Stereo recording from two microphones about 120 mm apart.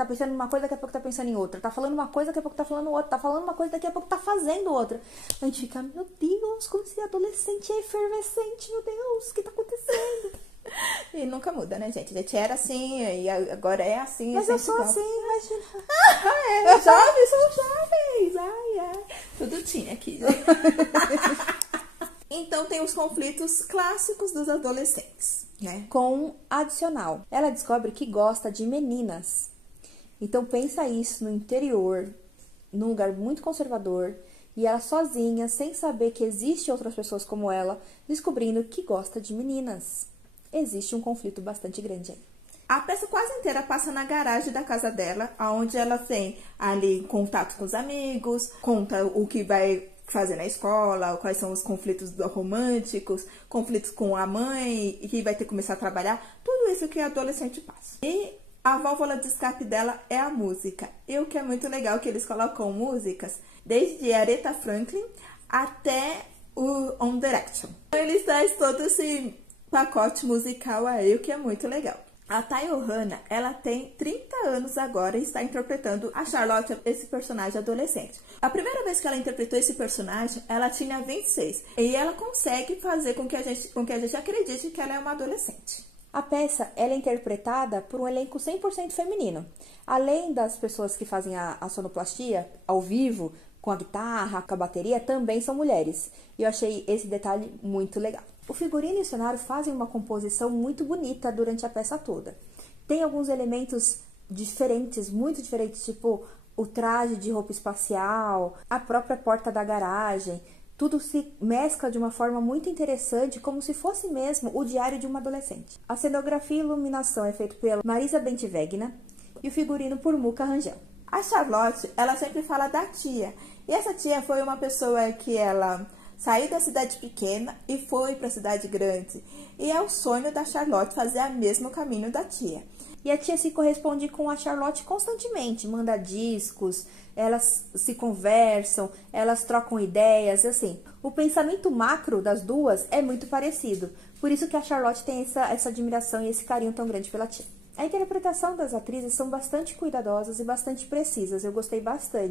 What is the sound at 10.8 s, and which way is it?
Speech, 15° right (ahead or behind).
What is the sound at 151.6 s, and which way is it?
A woman's voice, 10° right (ahead or behind).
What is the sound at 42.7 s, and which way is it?
A woman's voice, 20° right (ahead or behind).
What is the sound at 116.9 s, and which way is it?
A woman's voice, 15° right (ahead or behind).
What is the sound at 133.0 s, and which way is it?
A woman's voice, centre (ahead or behind).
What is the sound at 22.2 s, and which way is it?
A woman's voice, 25° right (ahead or behind).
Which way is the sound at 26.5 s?
Centre (ahead or behind).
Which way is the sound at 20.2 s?
15° right (ahead or behind).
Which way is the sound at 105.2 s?
15° right (ahead or behind).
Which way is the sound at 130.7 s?
20° right (ahead or behind).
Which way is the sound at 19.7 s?
Centre (ahead or behind).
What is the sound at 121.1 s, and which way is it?
A woman's voice, 25° right (ahead or behind).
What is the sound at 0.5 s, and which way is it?
A woman's voice, 5° right (ahead or behind).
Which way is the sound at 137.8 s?
5° right (ahead or behind).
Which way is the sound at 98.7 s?
15° right (ahead or behind).